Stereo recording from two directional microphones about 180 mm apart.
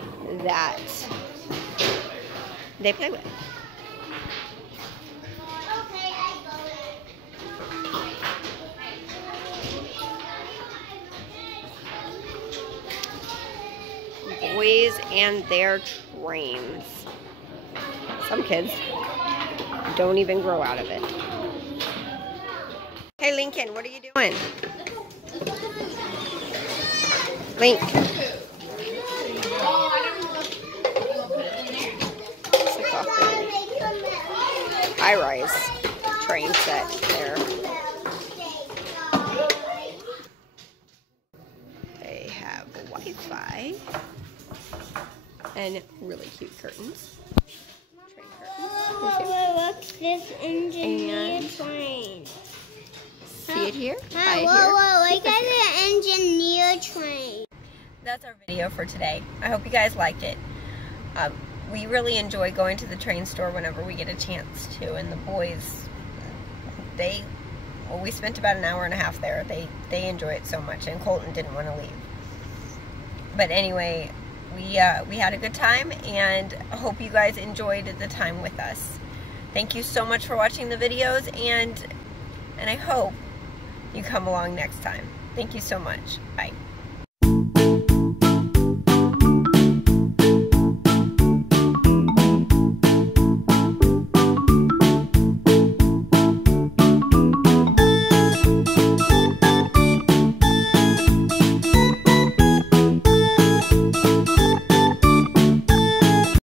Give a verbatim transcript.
that they play with. Boys and their trains. Some kids don't even grow out of it. Hey Lincoln, what are you doing? Link. High-rise train set there. They have Wi-Fi and really cute curtains. Train curtains. Look, this engineer train. See it here? Hi, whoa, whoa, look at the engineer train. That's our video for today. I hope you guys liked it. Um, we really enjoy going to the train store whenever we get a chance to, and the boys, they, well, we spent about an hour and a half there. They, they enjoy it so much, and Colton didn't want to leave. But anyway, we, uh, we had a good time, and I hope you guys enjoyed the time with us. Thank you so much for watching the videos, and, and I hope you come along next time. Thank you so much. Bye.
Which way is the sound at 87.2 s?
Centre (ahead or behind).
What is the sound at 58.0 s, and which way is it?
Speech, 10° left (ahead or behind).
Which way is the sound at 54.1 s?
45° left (ahead or behind).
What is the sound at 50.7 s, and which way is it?
Music, centre (ahead or behind).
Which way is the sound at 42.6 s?
20° right (ahead or behind).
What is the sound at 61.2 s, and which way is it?
Speech, 5° left (ahead or behind).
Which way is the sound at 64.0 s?
10° left (ahead or behind).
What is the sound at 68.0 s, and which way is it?
Speech, 5° left (ahead or behind).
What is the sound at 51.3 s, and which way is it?
Speech, 45° left (ahead or behind).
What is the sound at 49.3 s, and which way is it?
Child singing, 35° left (ahead or behind).